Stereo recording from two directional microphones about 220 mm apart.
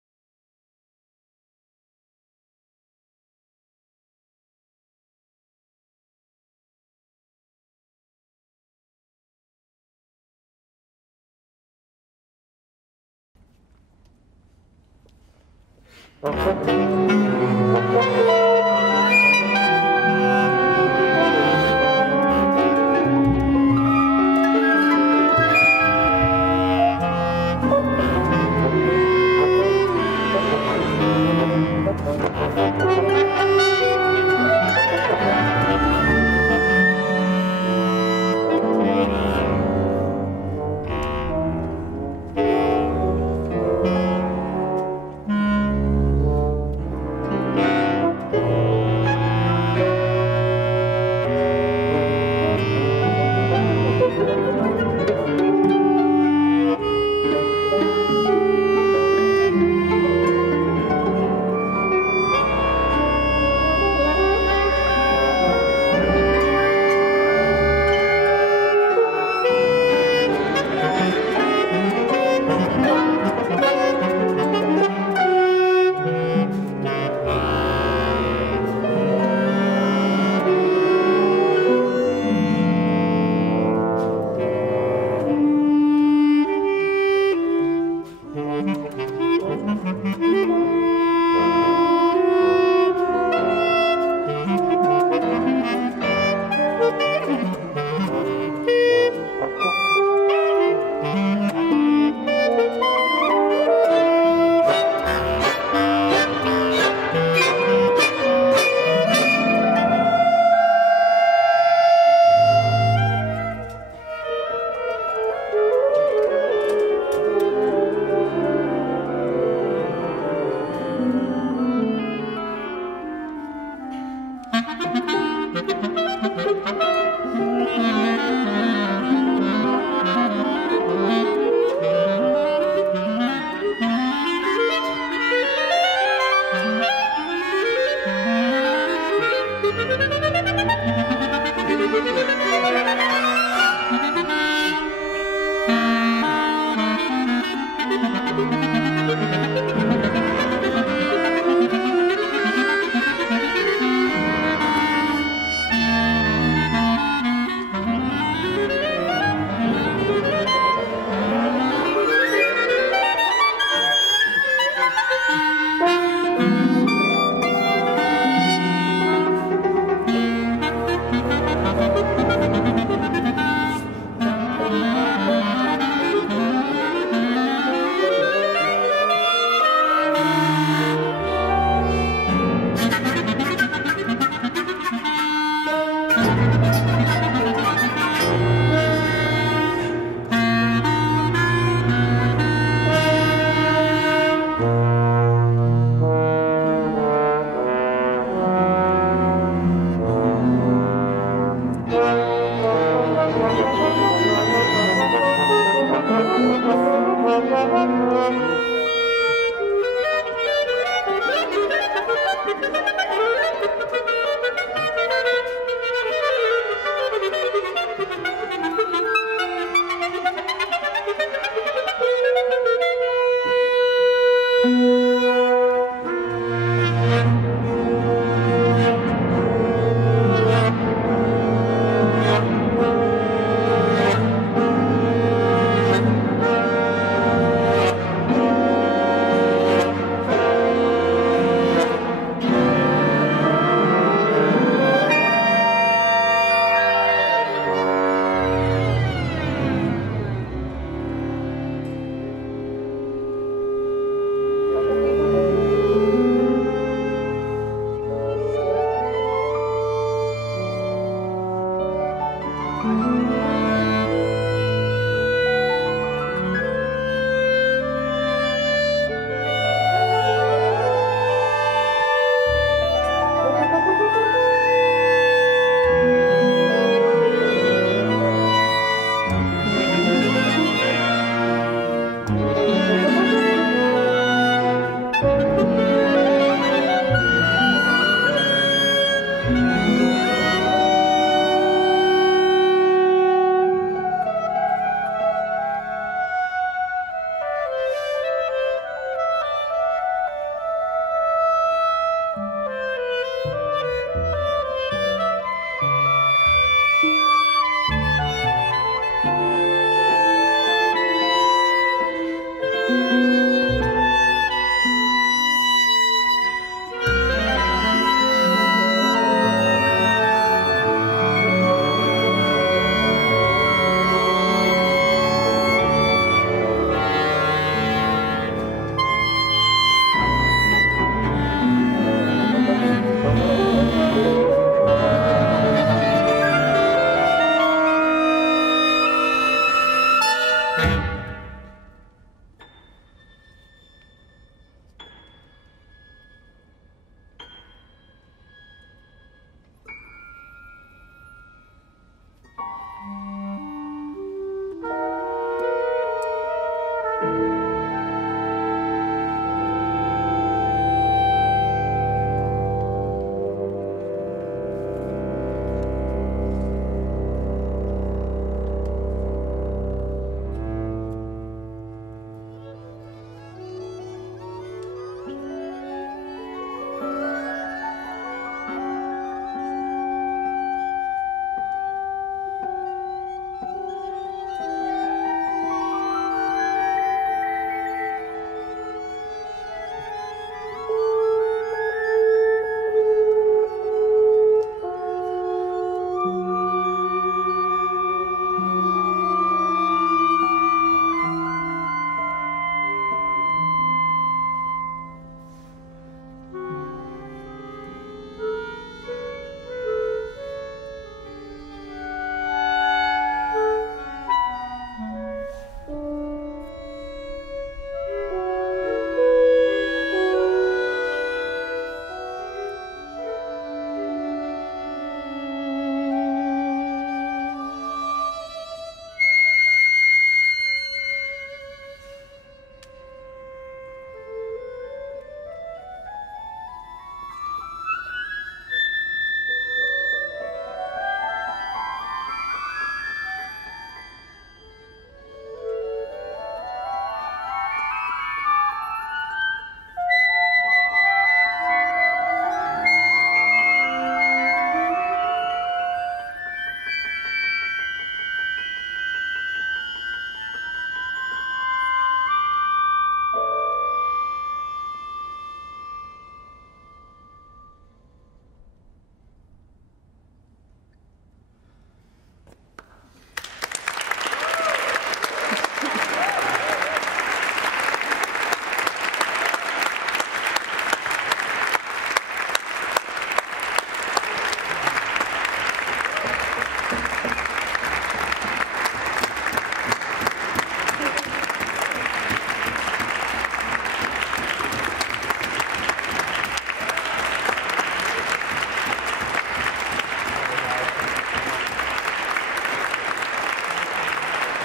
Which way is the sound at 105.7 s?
35° left (ahead or behind).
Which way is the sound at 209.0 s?
45° left (ahead or behind).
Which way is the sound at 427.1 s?
30° left (ahead or behind).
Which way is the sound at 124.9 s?
25° left (ahead or behind).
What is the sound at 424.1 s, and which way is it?
Music, centre (ahead or behind).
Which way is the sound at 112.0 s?
Centre (ahead or behind).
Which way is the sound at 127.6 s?
25° left (ahead or behind).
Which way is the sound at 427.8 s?
Centre (ahead or behind).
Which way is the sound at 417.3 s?
15° left (ahead or behind).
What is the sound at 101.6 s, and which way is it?
Music, 35° left (ahead or behind).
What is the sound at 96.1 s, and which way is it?
Music, 35° left (ahead or behind).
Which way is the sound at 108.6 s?
Centre (ahead or behind).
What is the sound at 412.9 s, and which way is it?
Music, centre (ahead or behind).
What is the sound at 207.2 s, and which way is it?
Brass instrument, 5° right (ahead or behind).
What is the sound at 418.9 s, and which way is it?
Music, centre (ahead or behind).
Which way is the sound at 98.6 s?
35° left (ahead or behind).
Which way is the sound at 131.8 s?
25° left (ahead or behind).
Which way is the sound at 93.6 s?
35° left (ahead or behind).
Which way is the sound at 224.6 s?
30° left (ahead or behind).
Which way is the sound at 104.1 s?
35° left (ahead or behind).